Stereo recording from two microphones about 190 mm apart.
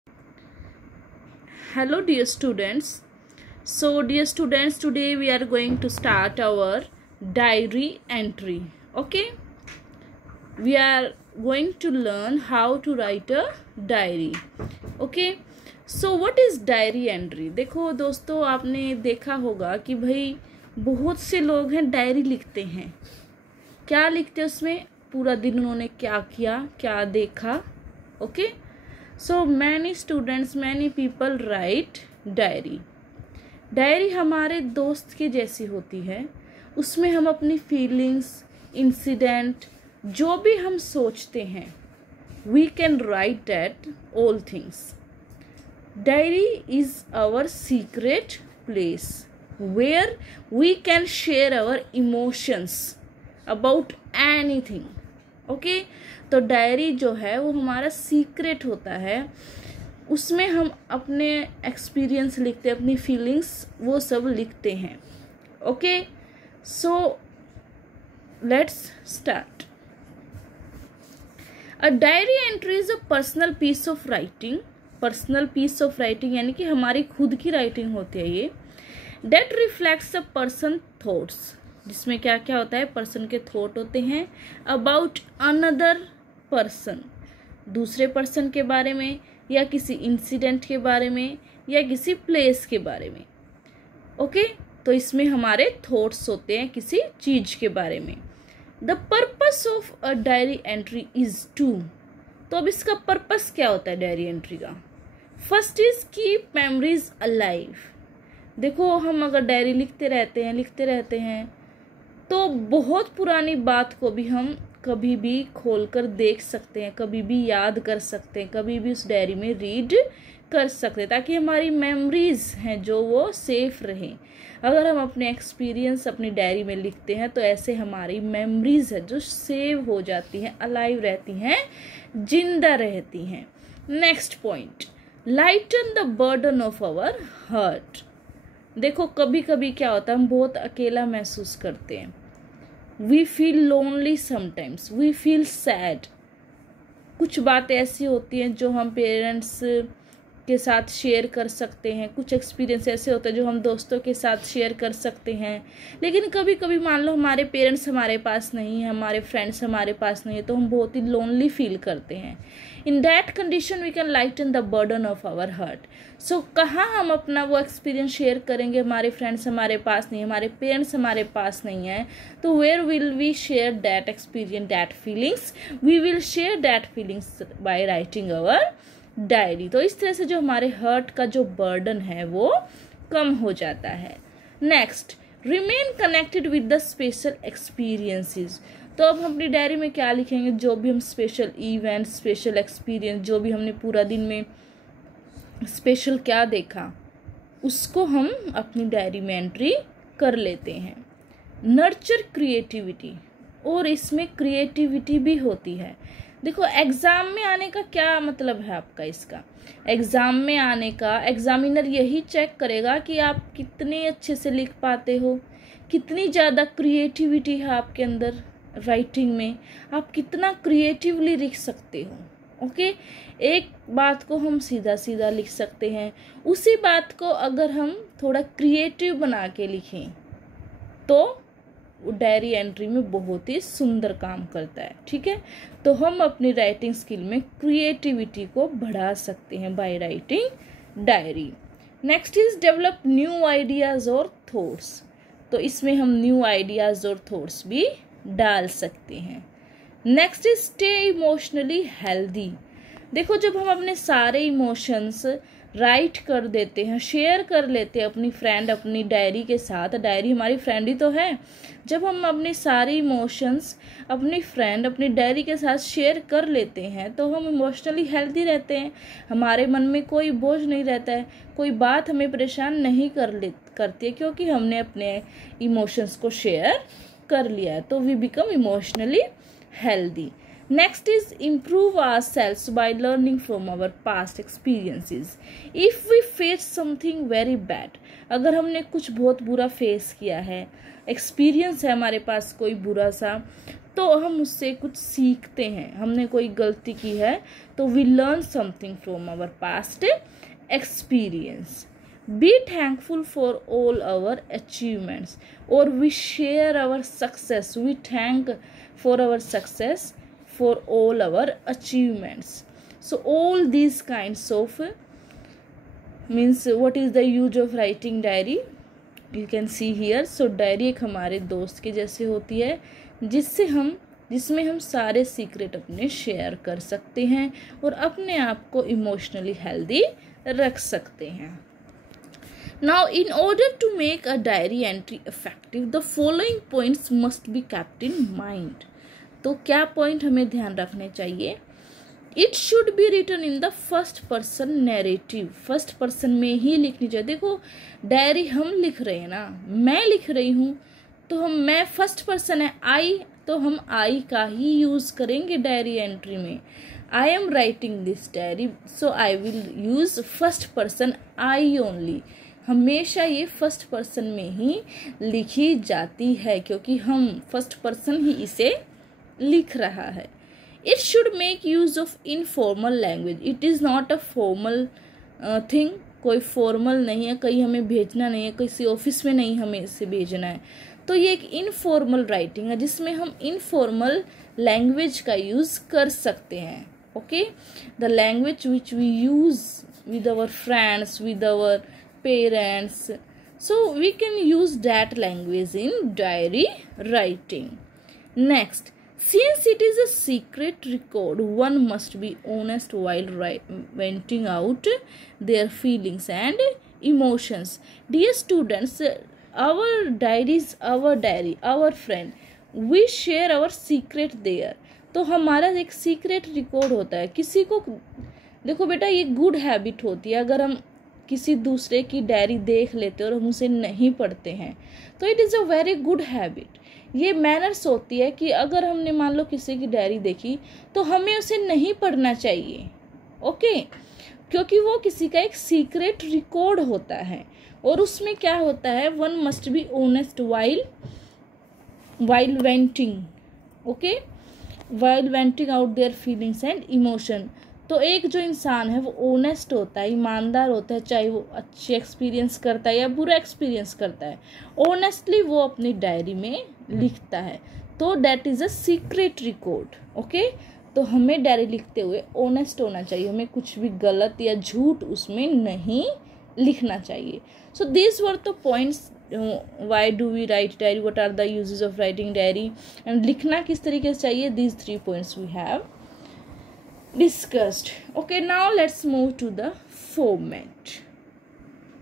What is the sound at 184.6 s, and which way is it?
A woman's voice, 5° right (ahead or behind).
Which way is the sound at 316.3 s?
Centre (ahead or behind).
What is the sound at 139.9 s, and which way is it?
A woman's voice, 5° right (ahead or behind).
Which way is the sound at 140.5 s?
35° right (ahead or behind).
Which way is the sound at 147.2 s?
30° right (ahead or behind).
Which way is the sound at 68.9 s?
Centre (ahead or behind).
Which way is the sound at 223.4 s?
30° right (ahead or behind).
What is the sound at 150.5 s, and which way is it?
A woman's voice, 35° right (ahead or behind).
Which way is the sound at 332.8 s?
Centre (ahead or behind).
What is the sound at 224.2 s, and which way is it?
A woman's voice, centre (ahead or behind).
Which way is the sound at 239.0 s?
30° right (ahead or behind).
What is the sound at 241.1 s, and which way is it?
A woman's voice, 30° right (ahead or behind).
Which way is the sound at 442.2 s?
10° right (ahead or behind).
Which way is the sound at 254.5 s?
5° right (ahead or behind).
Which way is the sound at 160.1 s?
Centre (ahead or behind).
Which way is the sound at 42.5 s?
5° right (ahead or behind).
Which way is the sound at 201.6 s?
5° right (ahead or behind).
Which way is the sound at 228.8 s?
25° right (ahead or behind).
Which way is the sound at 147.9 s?
5° right (ahead or behind).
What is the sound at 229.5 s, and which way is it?
Speech, 30° right (ahead or behind).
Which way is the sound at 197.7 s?
Centre (ahead or behind).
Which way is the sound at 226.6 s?
30° right (ahead or behind).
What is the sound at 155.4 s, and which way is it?
A woman's voice, 35° right (ahead or behind).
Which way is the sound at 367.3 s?
5° right (ahead or behind).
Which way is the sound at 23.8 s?
5° right (ahead or behind).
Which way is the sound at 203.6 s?
5° right (ahead or behind).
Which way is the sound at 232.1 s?
30° right (ahead or behind).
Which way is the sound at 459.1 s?
5° right (ahead or behind).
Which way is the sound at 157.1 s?
Centre (ahead or behind).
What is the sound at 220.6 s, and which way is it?
A woman's voice, 30° right (ahead or behind).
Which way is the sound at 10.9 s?
Centre (ahead or behind).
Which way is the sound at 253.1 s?
5° right (ahead or behind).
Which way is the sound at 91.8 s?
5° right (ahead or behind).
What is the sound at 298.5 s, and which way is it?
A woman's voice, 5° right (ahead or behind).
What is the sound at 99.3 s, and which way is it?
A woman's voice, centre (ahead or behind).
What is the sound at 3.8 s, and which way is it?
Speech, 10° right (ahead or behind).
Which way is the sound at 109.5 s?
5° right (ahead or behind).